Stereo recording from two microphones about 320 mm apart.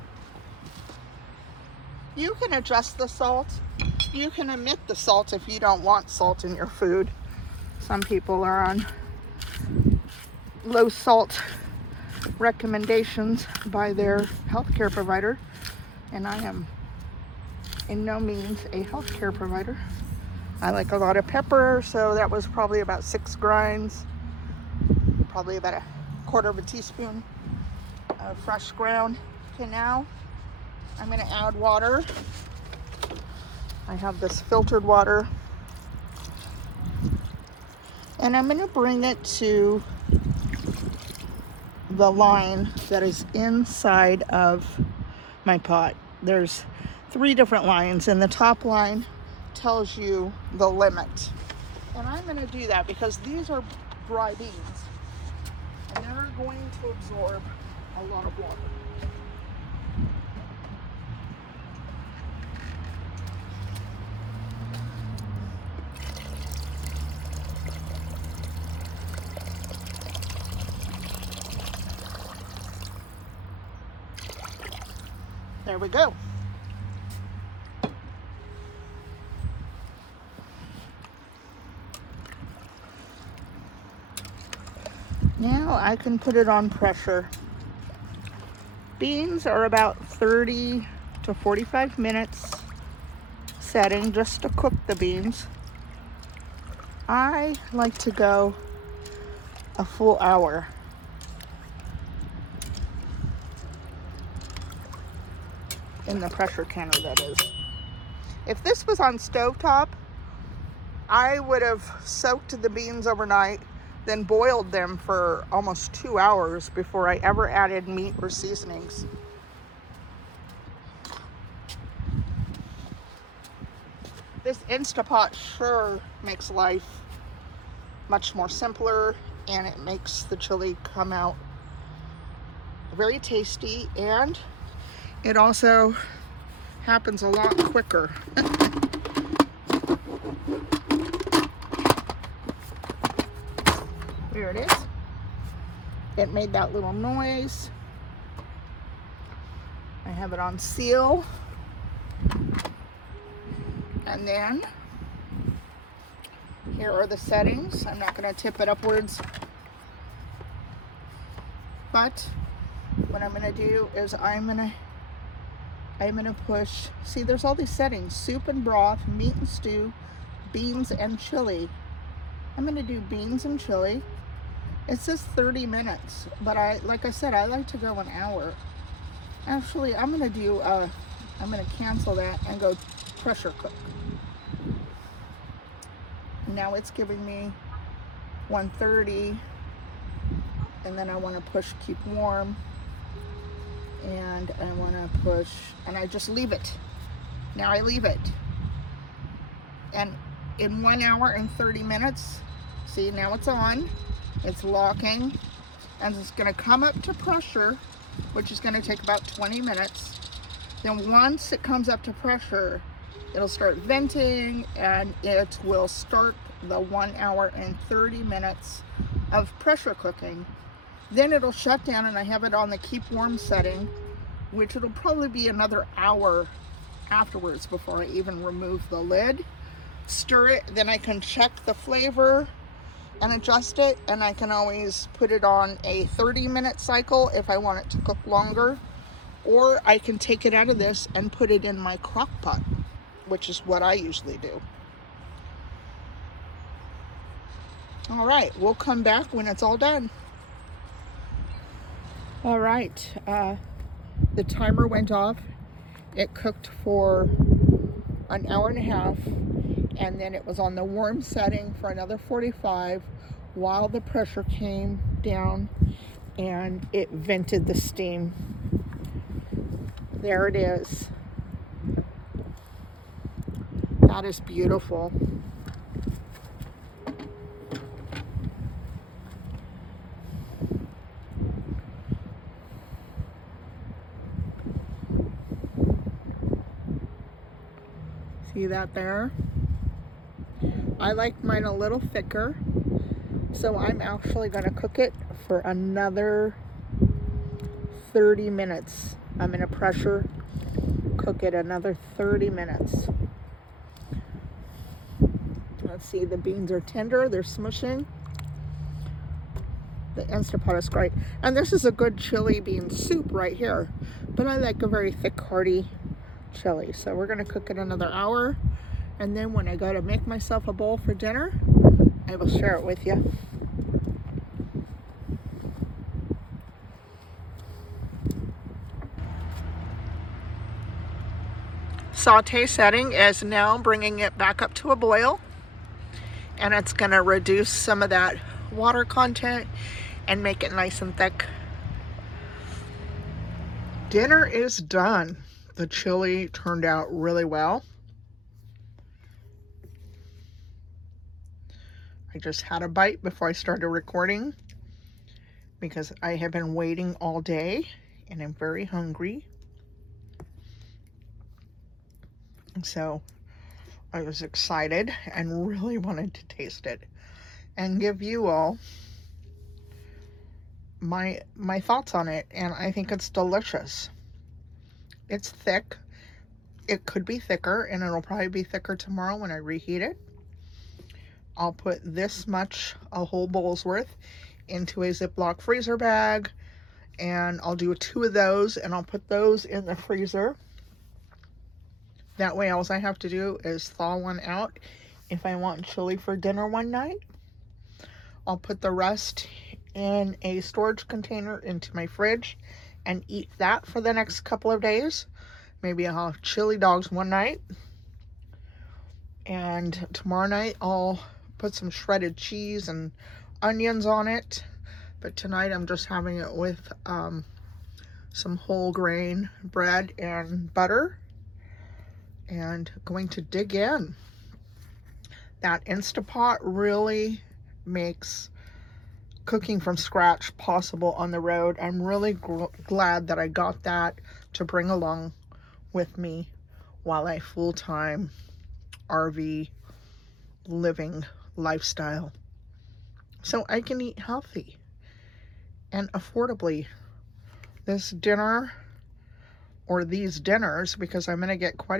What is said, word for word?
You can adjust the salt. You can omit the salt if you don't want salt in your food. Some people are on low salt recommendations by their healthcare provider, and I am in no means a healthcare provider. I like a lot of pepper, so that was probably about six grinds, probably about a quarter of a teaspoon of fresh ground. Okay, now I'm going to add water. I have this filtered water, and I'm going to bring it to the line that is inside of my pot. There's three different lines, and the top line tells you the limit. And I'm going to do that because these are dry beans, and they're going to absorb a lot of water. There we go. Now I can put it on pressure. Beans are about thirty to forty-five minutes setting just to cook the beans. I like to go a full hour. In the pressure canner, that is. If this was on stovetop, I would have soaked the beans overnight, then boiled them for almost two hours before I ever added meat or seasonings. This Instapot sure makes life much more simpler, and it makes the chili come out very tasty, and it also happens a lot quicker. There it is. It made that little noise. I have it on seal. And then here are the settings. I'm not going to tip it upwards, but what I'm going to do is I'm going to I'm going to push, see, there's all these settings: soup and broth, meat and stew, beans and chili. I'm going to do beans and chili. It says thirty minutes, but I, like I said, I like to go an hour. Actually, I'm going to do, uh, I'm going to cancel that and go pressure cook. Now it's giving me one thirty, and then I want to push keep warm. And I want to push, and I just leave it. Now I leave it. And in one hour and thirty minutes, see, now it's on, it's locking, and it's going to come up to pressure, which is going to take about twenty minutes. Then once it comes up to pressure, it'll start venting, and it will start the one hour and thirty minutes of pressure cooking. Then it'll shut down, and I have it on the keep warm setting, which it'll probably be another hour afterwards before I even remove the lid. Stir it, then I can check the flavor. and adjust it, and I can always put it on a thirty minute cycle if I want it to cook longer, or I can take it out of this and put it in my crock pot, which is what I usually do. All right, we'll come back when it's all done. All right, uh, the timer went off. It cooked for an hour and a half, and then it was on the warm setting for another forty-five while the pressure came down and it vented the steam. There it is. That is beautiful. See that there? I like mine a little thicker, so I'm actually going to cook it for another thirty minutes. I'm going to pressure cook it another thirty minutes. Let's see, the beans are tender, they're smushing. The Instapot is great. And this is a good chili bean soup right here, but I like a very thick, hearty chili. So we're going to cook it another hour, and then when I go to make myself a bowl for dinner, I will share it with you. Saute setting is now bringing it back up to a boil, and it's going to reduce some of that water content and make it nice and thick. Dinner is done. The chili turned out really well. I just had a bite before I started recording because I have been waiting all day and I'm very hungry. And so I was excited and really wanted to taste it and give you all my my thoughts on it, and I think it's delicious. It's thick. It could be thicker, and it'll probably be thicker tomorrow when I reheat it. I'll put this much, a whole bowl's worth, into a Ziploc freezer bag, and I'll do two of those, and I'll put those in the freezer. That way, all I have to do is thaw one out if I want chili for dinner one night. I'll put the rest in a storage container into my fridge and eat that for the next couple of days. Maybe I'll have chili dogs one night, and tomorrow night I'll put some shredded cheese and onions on it, but tonight I'm just having it with um, some whole grain bread and butter, and going to dig in. That Instapot really makes cooking from scratch possible on the road. I'm really gl- glad that I got that to bring along with me while I full-time R V living lifestyle, so I can eat healthy and affordably. This dinner, or these dinners, because I'm going to get quite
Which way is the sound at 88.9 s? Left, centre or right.
Centre.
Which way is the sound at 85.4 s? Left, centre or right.
Centre.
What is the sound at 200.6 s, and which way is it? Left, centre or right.
Speech, left.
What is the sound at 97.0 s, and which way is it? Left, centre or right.
Speech, centre.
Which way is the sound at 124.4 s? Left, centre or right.
Centre.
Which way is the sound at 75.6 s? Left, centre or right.
Centre.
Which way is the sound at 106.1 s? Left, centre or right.
Centre.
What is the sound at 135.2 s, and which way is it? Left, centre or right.
Speech, right.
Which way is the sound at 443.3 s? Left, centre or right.
Centre.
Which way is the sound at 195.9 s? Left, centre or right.
Left.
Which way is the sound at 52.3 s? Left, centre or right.
Centre.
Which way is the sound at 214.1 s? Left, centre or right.
Left.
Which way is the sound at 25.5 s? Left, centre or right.
Centre.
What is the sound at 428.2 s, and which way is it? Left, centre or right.
Speech, centre.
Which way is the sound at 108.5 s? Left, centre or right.
Centre.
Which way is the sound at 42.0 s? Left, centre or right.
Centre.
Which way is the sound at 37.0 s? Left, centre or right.
Centre.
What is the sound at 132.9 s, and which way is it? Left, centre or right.
Speech, centre.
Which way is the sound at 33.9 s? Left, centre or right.
Centre.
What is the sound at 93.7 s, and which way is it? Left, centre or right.
Speech, centre.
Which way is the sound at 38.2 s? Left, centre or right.
Centre.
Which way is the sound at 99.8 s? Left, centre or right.
Centre.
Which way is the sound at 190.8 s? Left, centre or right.
Left.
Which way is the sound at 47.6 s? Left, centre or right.
Centre.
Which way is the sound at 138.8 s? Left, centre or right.
Centre.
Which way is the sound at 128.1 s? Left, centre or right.
Centre.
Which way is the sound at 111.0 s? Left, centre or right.
Centre.